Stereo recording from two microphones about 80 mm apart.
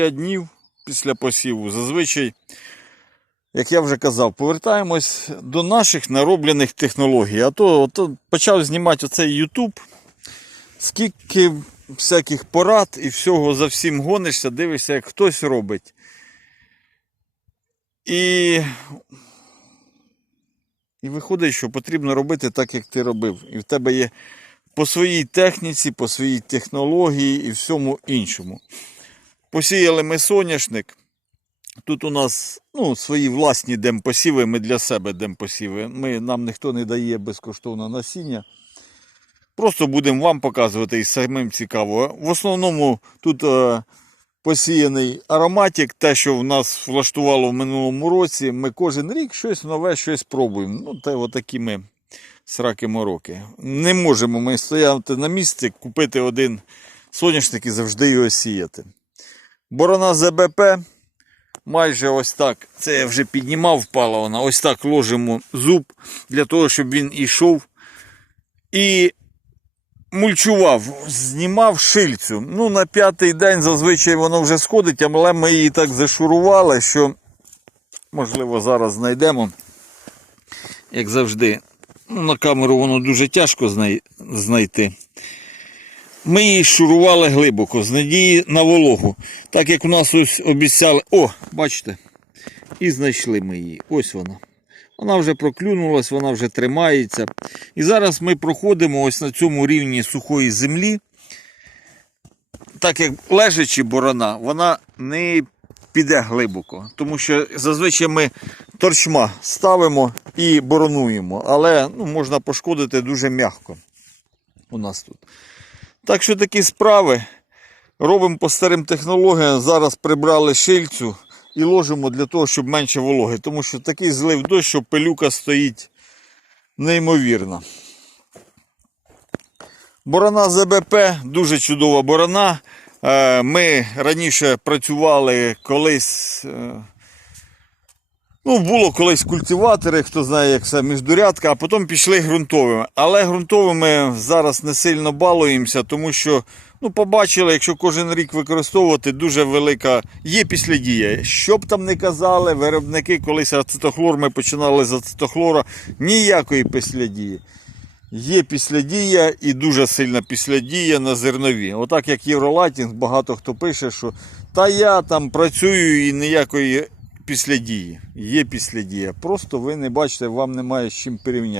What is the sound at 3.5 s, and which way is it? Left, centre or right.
Speech, left.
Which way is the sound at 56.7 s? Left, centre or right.
Left.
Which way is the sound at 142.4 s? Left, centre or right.
Centre.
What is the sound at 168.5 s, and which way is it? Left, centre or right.
Speech, left.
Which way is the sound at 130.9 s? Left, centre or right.
Centre.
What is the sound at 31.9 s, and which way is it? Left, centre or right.
Speech, left.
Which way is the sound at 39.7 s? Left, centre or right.
Centre.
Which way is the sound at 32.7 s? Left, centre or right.
Left.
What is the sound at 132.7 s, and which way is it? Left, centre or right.
Speech, centre.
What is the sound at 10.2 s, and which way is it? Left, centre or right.
Speech, left.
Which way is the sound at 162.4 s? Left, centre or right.
Left.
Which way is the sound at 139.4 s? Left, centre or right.
Left.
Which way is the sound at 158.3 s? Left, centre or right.
Left.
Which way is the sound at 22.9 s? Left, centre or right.
Left.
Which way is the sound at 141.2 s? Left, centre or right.
Left.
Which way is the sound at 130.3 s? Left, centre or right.
Left.